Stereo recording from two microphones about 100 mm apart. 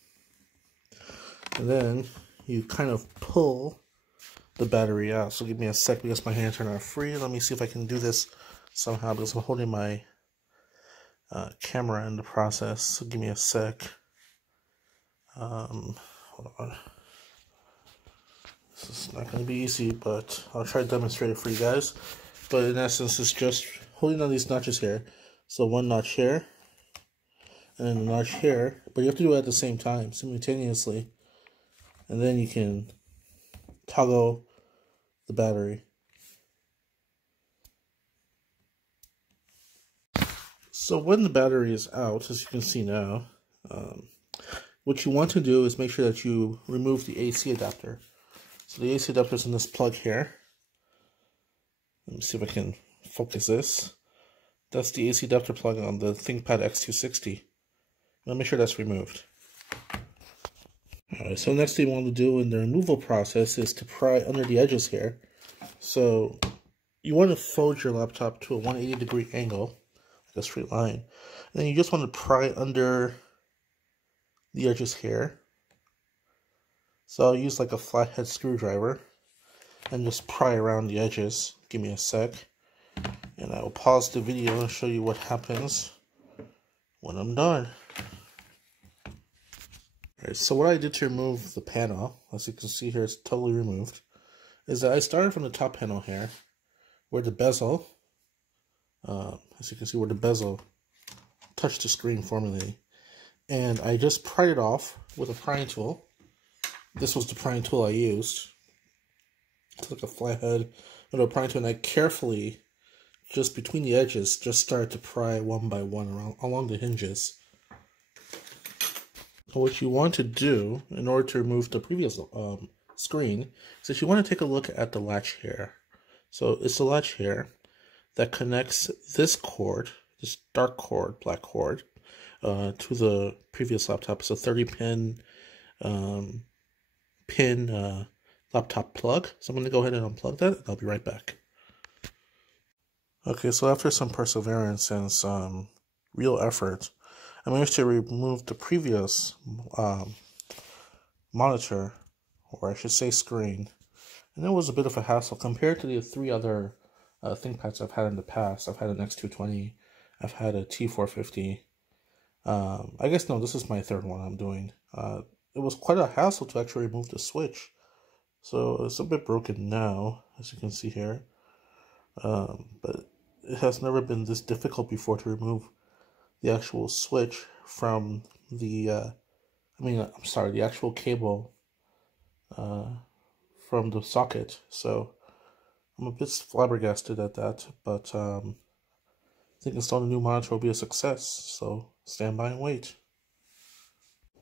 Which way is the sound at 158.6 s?
20° left (ahead or behind).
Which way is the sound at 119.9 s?
35° left (ahead or behind).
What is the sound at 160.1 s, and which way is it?
Speech, centre (ahead or behind).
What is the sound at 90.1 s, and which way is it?
Speech, 35° right (ahead or behind).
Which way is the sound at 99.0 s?
45° right (ahead or behind).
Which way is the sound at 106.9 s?
20° right (ahead or behind).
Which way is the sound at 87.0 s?
20° right (ahead or behind).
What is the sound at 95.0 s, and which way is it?
Speech, 90° right.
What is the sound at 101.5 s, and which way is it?
Speech, 50° right (ahead or behind).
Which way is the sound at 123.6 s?
35° left (ahead or behind).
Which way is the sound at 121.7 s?
60° left (ahead or behind).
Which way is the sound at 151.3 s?
Centre (ahead or behind).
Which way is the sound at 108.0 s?
25° right (ahead or behind).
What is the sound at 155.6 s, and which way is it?
Speech, 10° left (ahead or behind).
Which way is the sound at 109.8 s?
25° right (ahead or behind).